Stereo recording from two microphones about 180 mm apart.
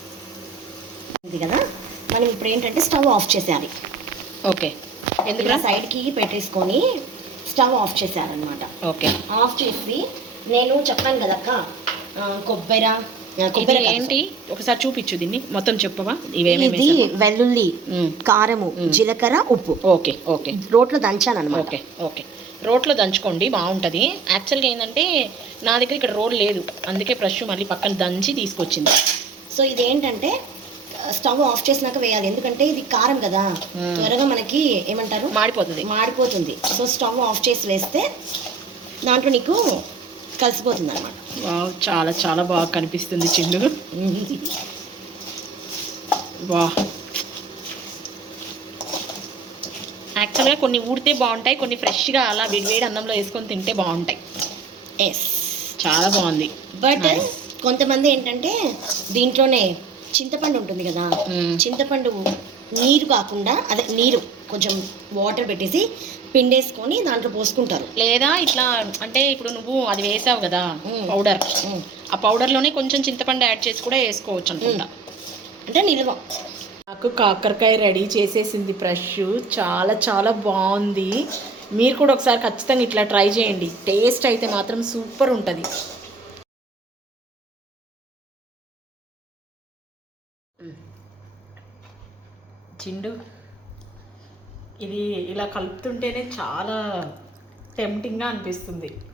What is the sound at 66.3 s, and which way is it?
A woman's voice, 50° right (ahead or behind).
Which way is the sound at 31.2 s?
40° right (ahead or behind).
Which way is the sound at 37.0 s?
35° right (ahead or behind).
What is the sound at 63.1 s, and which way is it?
A woman's voice, 35° right (ahead or behind).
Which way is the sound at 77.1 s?
25° right (ahead or behind).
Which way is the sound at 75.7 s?
45° right (ahead or behind).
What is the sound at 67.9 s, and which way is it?
A woman's voice, 5° left (ahead or behind).